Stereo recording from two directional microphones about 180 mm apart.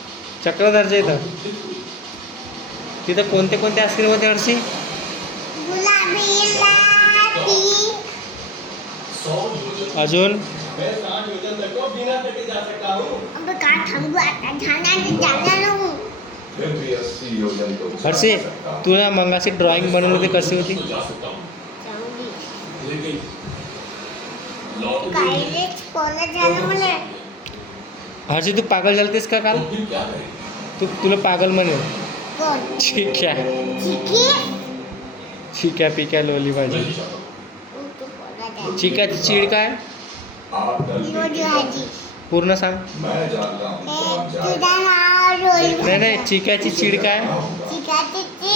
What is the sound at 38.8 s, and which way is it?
Speech, 60° left (ahead or behind).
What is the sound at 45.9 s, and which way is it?
Speech, 60° left (ahead or behind).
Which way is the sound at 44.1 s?
40° left (ahead or behind).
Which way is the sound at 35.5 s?
60° left (ahead or behind).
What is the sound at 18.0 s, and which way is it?
A man's voice, 55° left (ahead or behind).